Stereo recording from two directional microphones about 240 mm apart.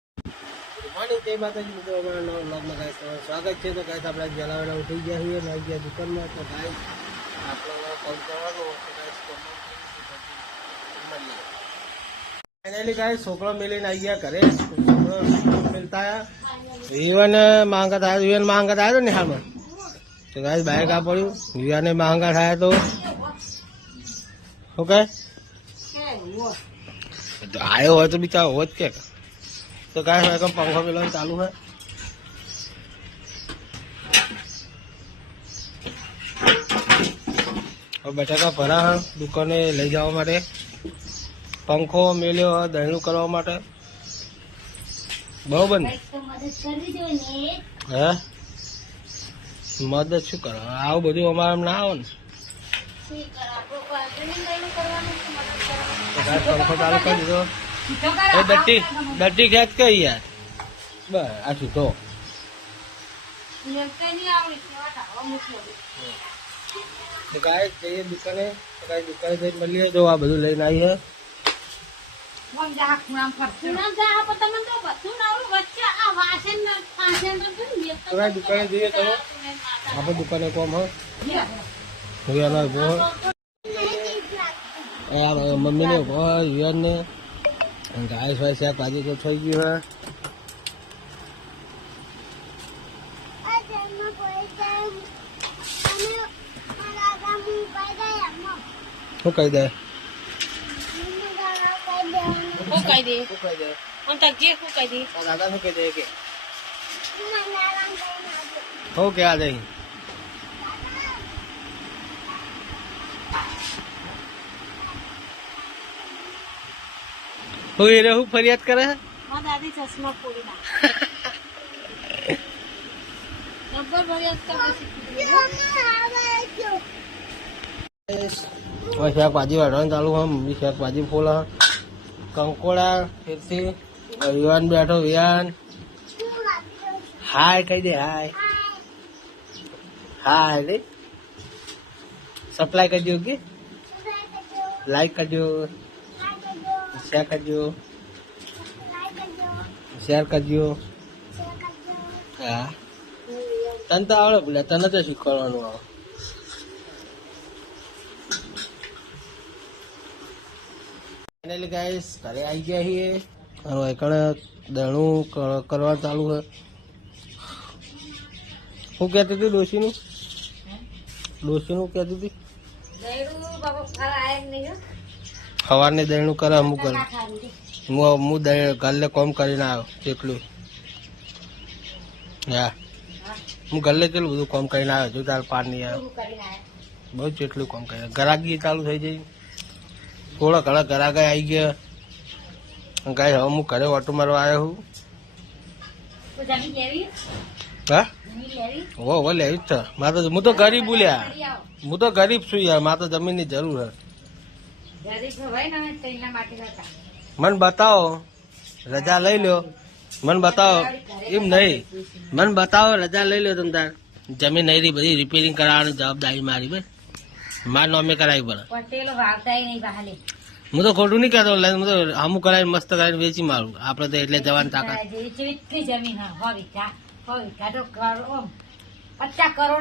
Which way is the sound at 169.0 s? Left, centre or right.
Centre.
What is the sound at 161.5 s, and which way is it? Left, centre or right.
Speech, centre.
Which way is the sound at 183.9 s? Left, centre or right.
Centre.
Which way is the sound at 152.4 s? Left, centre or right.
Centre.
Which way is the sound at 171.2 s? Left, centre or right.
Centre.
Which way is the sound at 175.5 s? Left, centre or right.
Centre.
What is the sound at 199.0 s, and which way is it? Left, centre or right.
A man's voice, centre.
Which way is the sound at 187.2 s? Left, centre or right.
Centre.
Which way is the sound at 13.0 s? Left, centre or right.
Centre.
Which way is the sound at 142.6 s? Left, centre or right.
Centre.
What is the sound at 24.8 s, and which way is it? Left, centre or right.
Speech, centre.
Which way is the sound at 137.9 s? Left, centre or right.
Centre.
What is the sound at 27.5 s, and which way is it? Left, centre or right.
Speech, centre.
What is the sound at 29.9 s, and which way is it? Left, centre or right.
A man's voice, centre.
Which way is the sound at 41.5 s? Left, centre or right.
Centre.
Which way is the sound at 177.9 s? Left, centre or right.
Centre.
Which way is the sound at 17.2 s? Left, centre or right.
Centre.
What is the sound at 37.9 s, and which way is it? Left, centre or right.
Speech, centre.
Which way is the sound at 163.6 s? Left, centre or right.
Centre.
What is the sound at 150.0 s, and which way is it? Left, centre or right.
Speech, centre.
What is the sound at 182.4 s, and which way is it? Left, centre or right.
Speech, centre.